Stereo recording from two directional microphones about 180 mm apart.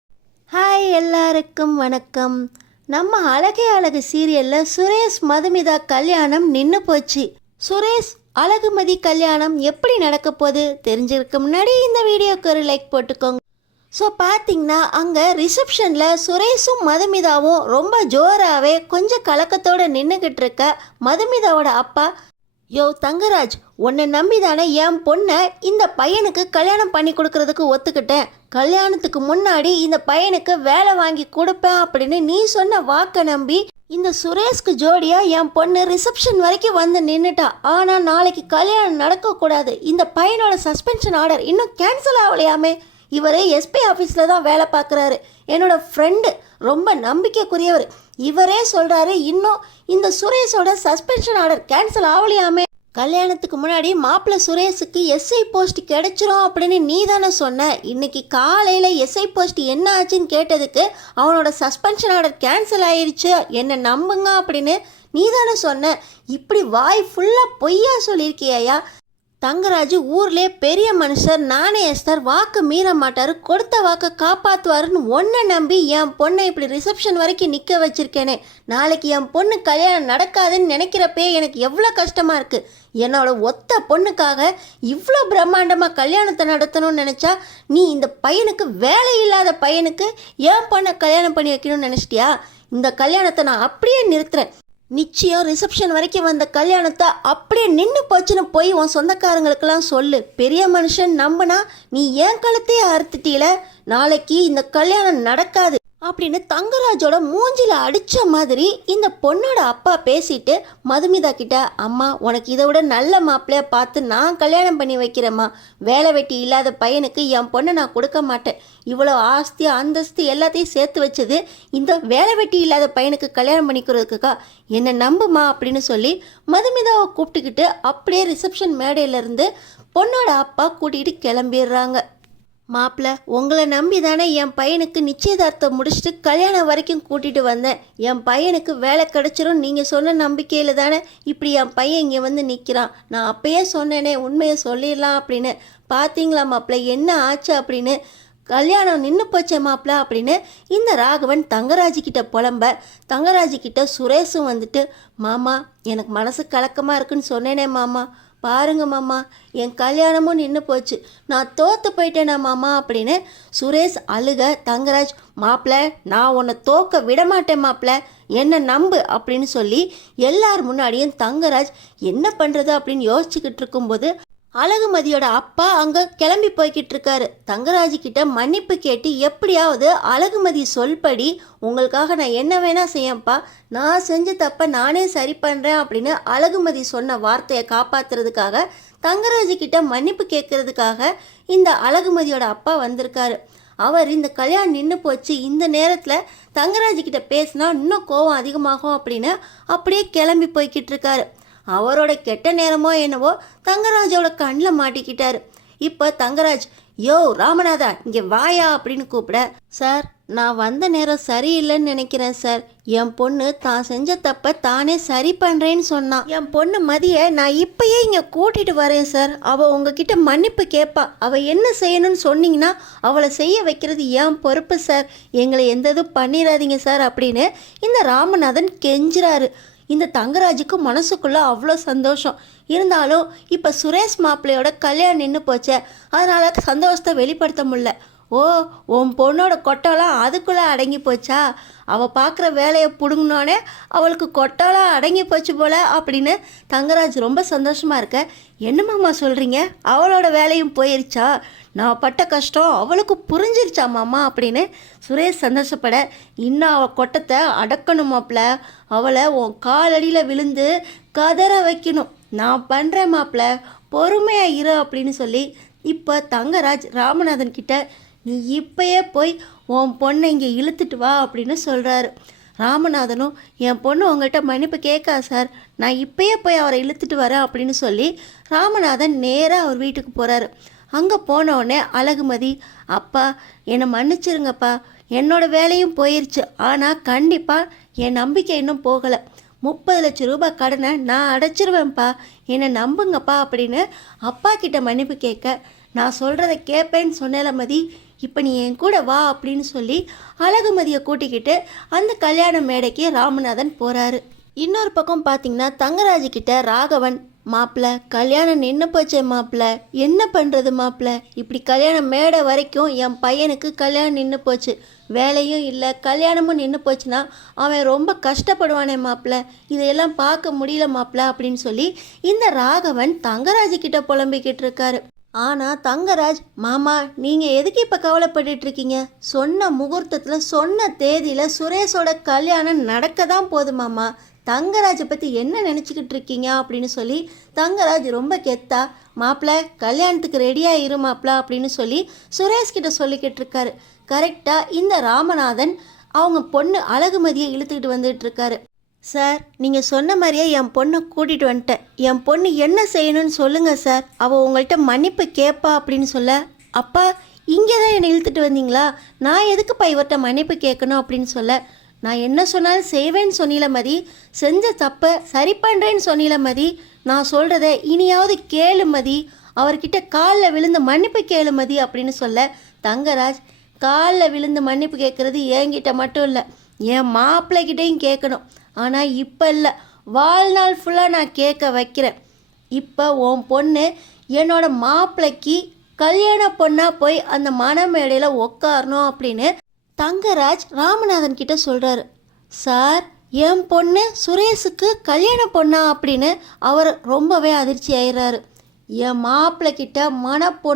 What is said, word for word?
Hi எல்லாருக்கும் வணக்கம். நம்ம அழகே அழகு சீரியலில் சுரேஷ் மதுமிதா கல்யாணம் நின்று போச்சு. சுரேஷ் அழகுமதி கல்யாணம் எப்படி நடக்க போகுது தெரிஞ்சிருக்க முன்னாடி இந்த வீடியோக்கு ஒரு லைக் போட்டுக்கோங்க. ஸோ பார்த்தீங்கன்னா அங்கே ரிசப்ஷனில் சுரேஷும் மதுமிதாவும் ரொம்ப ஜோராகவே கொஞ்சம் கலக்கத்தோடு நின்றுக்கிட்டு இருக்க மதுமிதாவோட அப்பா, யோ தங்கராஜ், உன்னை நம்பி தானே என் பொண்ணை இந்த பையனுக்கு கல்யாணம் பண்ணி கொடுக்கறதுக்கு ஒத்துக்கிட்டேன். கல்யாணத்துக்கு முன்னாடி இந்த பையனுக்கு வேலை வாங்கி கொடுப்பேன் அப்படின்னு நீ சொன்ன வாக்கை நம்பி இந்த சுரேஷ்க்கு ஜோடியாக என் பொண்ணு ரிசப்ஷன் வரைக்கும் வந்து நின்றுட்டா. ஆனால் நாளைக்கு கல்யாணம் நடக்கக்கூடாது. இந்த பையனோட சஸ்பென்ஷன் ஆர்டர் இன்னும் கேன்சல் ஆகலையாமே. இவர் எஸ்பி ஆஃபீஸில் தான் வேலை பார்க்குறாரு. என்னோட ஃப்ரெண்டு, ரொம்ப நம்பிக்கைக்குரியவர். இவரே சொல்கிறாரு இன்னும் இந்த சுரேஷோட சஸ்பென்ஷன் ஆர்டர் கேன்சல் ஆகலையாமே. கல்யாணத்துக்கு முன்னாடி மாப்பிள்ளை சுரேஷுக்கு எஸ்ஐ போஸ்ட் கிடைச்சிரும் அப்படின்னு நீ தானே சொன்ன. இன்னைக்கு காலையில் எஸ்ஐ போஸ்ட் என்ன ஆச்சுன்னு கேட்டதுக்கு அவனோட சஸ்பென்ஷன் ஆர்டர் கேன்சல் ஆயிடுச்சு, என்னை நம்புங்க அப்படின்னு நீ தானே சொன்ன. இப்படி வாய் ஃபுல்லாக பொய்யா சொல்லியிருக்கியா தங்கராஜ்? ஊர்லே பெரிய மனுஷர், நாணயஸ்தர், வாக்கு மீற மாட்டார், கொடுத்த வாக்கை காப்பாற்றுவாருன்னு ஒன்றை நம்பி என் பொண்ணை இப்படி ரிசப்ஷன் வரைக்கும் நிற்க வச்சிருக்கேனே. நாளைக்கு என் பொண்ணு கல்யாணம் நடக்காதுன்னு நினைக்கிறப்பே எனக்கு எவ்வளோ கஷ்டமாக இருக்குது. என்னோட ஒத்த பொண்ணுக்காக இவ்வளோ பிரம்மாண்டமாக கல்யாணத்தை நடத்தணும்னு நினச்சா நீ இந்த பையனுக்கு வேலை இல்லாத பையனுக்கு என் பொண்ணை கல்யாணம் பண்ணி வைக்கணும்னு நினச்சிட்டியா? இந்த கல்யாணத்தை நான் அப்படியே நிறுத்துறேன். நிச்சயம் ரிசப்ஷன் வரைக்கும் வந்த கல்யாணத்தை அப்படியே நின்று போச்சுன்னு போய் உன் சொந்தக்காரங்களுக்கெல்லாம் சொல்லு. பெரிய மனுஷன் நம்பினா நீ ஏன் கழுத்தையே அறுத்துட்டீல. நாளைக்கு இந்த கல்யாணம் நடக்காது அப்படின்னு தங்கராஜோட மூஞ்சில அடித்த மாதிரி இந்த பொண்ணோட அப்பா பேசிட்டு மதுமிதா கிட்ட, அம்மா உனக்கு இதை விட நல்ல மாப்பிள்ளையா பார்த்து நான் கல்யாணம் பண்ணி வைக்கிறேம்மா. வேலை வெட்டி இல்லாத பையனுக்கு என் பொண்ணை நான் கொடுக்க மாட்டேன். இவ்வளோ ஆஸ்தி அந்தஸ்து எல்லாத்தையும் சேர்த்து வச்சது இந்த வேலை வெட்டி இல்லாத பையனுக்கு கல்யாணம் பண்ணிக்கிறதுக்குக்கா, என்னை நம்புமா அப்படின்னு சொல்லி மதுமிதாவை கூப்பிட்டுக்கிட்டு அப்படியே ரிசப்ஷன் மேடையிலேருந்து பொண்ணோட அப்பா கூட்டிகிட்டு கிளம்பிடுறாங்க. மாப்பிள்ள, உங்களை நம்பி தானே என் பையனுக்கு நிச்சயதார்த்தம் முடிச்சுட்டு கல்யாணம் வரைக்கும் கூட்டிகிட்டு வந்தேன். என் பையனுக்கு வேலை கிடச்சிரும் நீங்கள் சொன்ன நம்பிக்கையில் தானே இப்படி என் பையன் இங்கே வந்து நிற்கிறான். நான் அப்பயே சொன்னேனே உண்மையை சொல்லிடலாம் அப்படின்னு. பார்த்தீங்களா மாப்பிள்ள என்ன ஆச்சு அப்படின்னு. கல்யாணம் நின்று போச்சே மாப்பிள்ள அப்படின்னு இந்த ராகவன் தங்கராஜிக்கிட்ட புலம்ப, தங்கராஜிக்கிட்ட சுரேஷும் வந்துட்டு, மாமா எனக்கு மனசு கலக்கமாக இருக்குன்னு சொன்னேனே மாமா, பாருங்க மாமா என் கல்யாணமும் நின்று போச்சு, நான் தோற்று போயிட்டேனா மாமா அப்படின்னு சுரேஷ் அழுக. தங்கராஜ், மாப்பிள்ள நான் உன்னை தோக்க விடமாட்டேன் மாப்பிள்ள, என்ன நம்பு அப்படின்னு சொல்லி எல்லார் முன்னாடியும் தங்கராஜ் என்ன பண்ணுறது அப்படின்னு யோசிச்சுக்கிட்டு இருக்கும்போது அழகுமதியோட அப்பா அங்கே கிளம்பி போய்கிட்டு இருக்காரு. தங்கராஜிக்கிட்ட மன்னிப்பு கேட்டு எப்படியாவது அழகுமதி சொல்படி உங்களுக்காக நான் என்ன வேணா செய்யப்பா, நான் செஞ்ச தப்ப நானே சரி பண்ணுறேன் அப்படின்னு அழகுமதி சொன்ன வார்த்தையை காப்பாற்றுறதுக்காக தங்கராஜிக்கிட்ட மன்னிப்பு கேட்கறதுக்காக இந்த அழகுமதியோட அப்பா வந்திருக்காரு. அவர் இந்த கல்யாணம் நின்று போச்சு, இந்த நேரத்தில் தங்கராஜிக்கிட்ட பேசினா இன்னும் கோவம் அதிகமாகும் அப்படின்னு அப்படியே கிளம்பி போய்கிட்டு இருக்காரு. அவரோட கெட்ட நேரமோ என்னவோ தங்கராஜோட கண்ணில் மாட்டிக்கிட்டாரு. இப்போ தங்கராஜ், யோ ராமநாதா இங்கே வாயா அப்படின்னு கூப்பிட, சார் நான் வந்த நேரம் சரியில்லைன்னு நினைக்கிறேன் சார். என் பொண்ணு தான் செஞ்ச தப்பை தானே சரி பண்ணுறேன்னு சொன்னான். என் பொண்ணு மதியை நான் இப்பயே இங்கே கூட்டிகிட்டு வரேன் சார். அவள் உங்ககிட்ட மன்னிப்பு கேட்பா. அவள் என்ன செய்யணும்னு சொன்னீங்கன்னா அவளை செய்ய வைக்கிறது என் பொறுப்பு சார். எங்களை எந்த இதுவும் பண்ணிடாதீங்க சார் அப்படின்னு இந்த ராமநாதன் கெஞ்சுறாரு. இந்த தங்கராஜுக்கு மனசுக்குள்ளே அவ்வளோ சந்தோஷம். இருந்தாலும் இப்போ சுரேஷ் மாப்பிள்ளையோட கல்யாணம் நின்று போச்சே, அதனால் சந்தோஷத்தை வெளிப்படுத்த முடியல. ஓ, உன் பொண்ணோட கொட்டெல்லாம் அதுக்குள்ளே அடங்கி போச்சா? அவள் பார்க்குற வேலையை பிடுங்கினோடனே அவளுக்கு கொட்டெல்லாம் அடங்கி போச்சு போல் அப்படின்னு தங்கராஜ் ரொம்ப சந்தோஷமாக இருக்க. என்னம்மாம்மா சொல்கிறீங்க? அவளோட வேலையும் போயிருச்சா? நான் பட்ட கஷ்டம் அவளுக்கு புரிஞ்சிருச்சா மாமா அப்படின்னு சுரேஷ் சந்தோஷப்பட, இன்னும் அவள் கொட்டத்தை அடக்கணுமாப்ல. அவளை உன் காலடியில் விழுந்து கதற வைக்கணும். நான் பண்ணுறேன் மாப்பிள்ள, பொறுமையாக இரு அப்படின்னு சொல்லி இப்போ தங்கராஜ் ராமநாதன் கிட்ட, நீ இப்பயே போய் உன் பொண்ணை இங்கே இழுத்துட்டு வா அப்படின்னு சொல்கிறாரு. ராமநாதனும், என் பொண்ணு உங்கள்கிட்ட மன்னிப்பு கேட்கா சார், நான் இப்பயே போய் அவரை இழுத்துட்டு வரேன் அப்படின்னு சொல்லி ராமநாதன் நேராக அவர் வீட்டுக்கு போகிறாரு. அங்கே போனவுடனே அழகுமதி, அப்பா என்னை மன்னிச்சிருங்கப்பா, என்னோடய வேலையும் போயிடுச்சு. ஆனால் கண்டிப்பாக என் நம்பிக்கை இன்னும் போகலை. முப்பது லட்சம் ரூபாய் கடனை நான் அடைச்சிருவேன்ப்பா, என்னை நம்புங்கப்பா அப்படின்னு அப்பா கிட்ட மன்னிப்பு கேட்க, நான் சொல்கிறத கேட்பேன்னு சொன்னேல மதி, இப்போ நீ என் கூட வா அப்படின்னு சொல்லி அழகுமதியை கூட்டிக்கிட்டு அந்த கல்யாண மேடைக்கு ராமநாதன் போகிறாரு. இன்னொரு பக்கம் பார்த்திங்கன்னா தங்கராஜுக்கிட்ட ராகவன், மாப்பிள்ள கல்யாணம் நின்று போச்சே மாப்பிள்ள, என்ன பண்ணுறது மாப்பிள்ள, இப்படி கல்யாணம் மேடை வரைக்கும் என் பையனுக்கு கல்யாணம் நின்று போச்சு, வேலையும் இல்லை கல்யாணமும் நின்று போச்சுன்னா அவன் ரொம்ப கஷ்டப்படுவானே மாப்பிள்ள, இதையெல்லாம் பார்க்க முடியல மாப்பிள்ள அப்படின்னு சொல்லி இந்த ராகவன் தங்கராஜுக்கிட்ட புலம்பிக்கிட்டு இருக்காரு. ஆனால் தங்கராஜ், மாமா நீங்கள் எதுக்கு இப்போ கவலைப்பட்டுட்ருக்கீங்க? சொன்ன முகூர்த்தத்தில் சொன்ன தேதியில் சுரேஷோட கல்யாணம் நடக்க தான் போகுது மாமா, தங்கராஜை பற்றி என்ன நினச்சிக்கிட்டு இருக்கீங்க அப்படின்னு சொல்லி தங்கராஜ் ரொம்ப கெத்தா, மாப்பிள்ள கல்யாணத்துக்கு ரெடியாக இரு மாப்பிள்ள அப்படின்னு சொல்லி சுரேஷ்கிட்ட சொல்லிக்கிட்டு இருக்காரு. கரெக்டாக இந்த ராமநாதன் அவங்க பொண்ணு அழகுமதியை இழுத்துக்கிட்டு வந்துட்டு இருக்காரு. சார் நீங்கள் சொன்ன மாதிரியே என் பொண்ணை கூட்டிகிட்டு வந்துட்டேன், என் பொண்ணு என்ன செய்யணும்னு சொல்லுங்கள் சார், அவள் உங்கள்கிட்ட மன்னிப்பு கேட்பா அப்படின்னு சொல்ல, அப்பா இங்கே தான் என்னை இழுத்துட்டு வந்தீங்களா, நான் எதுக்குப்பா இவர்கிட்ட மன்னிப்பு கேட்கணும் அப்படின்னு சொல்ல, நான் என்ன சொன்னாலும் செய்வேன்னு சொன்னில மதி, செஞ்ச தப்பை சரி பண்ணுறேன்னு சொன்னில மதி, நான் சொல்கிறத இனியாவது கேளு மதி, அவர்கிட்ட காலில் விழுந்து மன்னிப்பு கேளு மதி அப்படின்னு சொல்ல, தங்கராஜ் காலில் விழுந்து மன்னிப்பு கேட்குறது என்கிட்ட மட்டும் இல்லை, என் மாப்பிள்ளைகிட்டையும் கேட்கணும். ஆனால் இப்போ இல்லை, வாழ்நாள் ஃபுல்லாக நான் கேட்க வைக்கிறேன். இப்போ உன் பொண்ணு என்னோட மாப்பிள்ளைக்கு கல்யாண பொண்ணாக போய் அந்த மணமேடையில் உட்காரணும் அப்படின்னு தங்கராஜ் ராமநாதன் கிட்ட சொல்கிறாரு. சார் என் பொண்ணு சுரேஷுக்கு கல்யாண பொண்ணா அப்படின்னு அவர் ரொம்பவே அதிர்ச்சி ஆயிடுறாரு. என் மாப்பிள்ளைக்கிட்ட மணப்பொண்ணு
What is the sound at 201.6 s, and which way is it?
A woman's voice, 25° right (ahead or behind).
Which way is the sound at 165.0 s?
35° right (ahead or behind).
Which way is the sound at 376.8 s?
45° right (ahead or behind).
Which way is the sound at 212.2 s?
30° right (ahead or behind).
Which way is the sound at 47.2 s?
30° right (ahead or behind).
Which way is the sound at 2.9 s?
35° right (ahead or behind).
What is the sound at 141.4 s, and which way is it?
A woman's voice, 35° right (ahead or behind).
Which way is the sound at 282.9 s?
45° right (ahead or behind).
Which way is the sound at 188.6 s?
30° right (ahead or behind).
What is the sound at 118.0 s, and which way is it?
A woman's voice, 30° right (ahead or behind).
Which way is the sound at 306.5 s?
40° right (ahead or behind).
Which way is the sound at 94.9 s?
35° right (ahead or behind).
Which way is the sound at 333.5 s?
20° right (ahead or behind).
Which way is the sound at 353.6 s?
40° right (ahead or behind).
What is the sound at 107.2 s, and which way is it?
A woman's voice, 20° right (ahead or behind).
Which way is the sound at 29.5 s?
35° right (ahead or behind).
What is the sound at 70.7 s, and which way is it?
A woman's voice, 30° right (ahead or behind).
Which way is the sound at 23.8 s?
35° right (ahead or behind).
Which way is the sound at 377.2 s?
45° right (ahead or behind).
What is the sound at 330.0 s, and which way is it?
A woman's voice, 25° right (ahead or behind).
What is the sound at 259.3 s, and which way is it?
A woman's voice, 30° right (ahead or behind).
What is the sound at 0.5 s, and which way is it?
Child singing, 40° right (ahead or behind).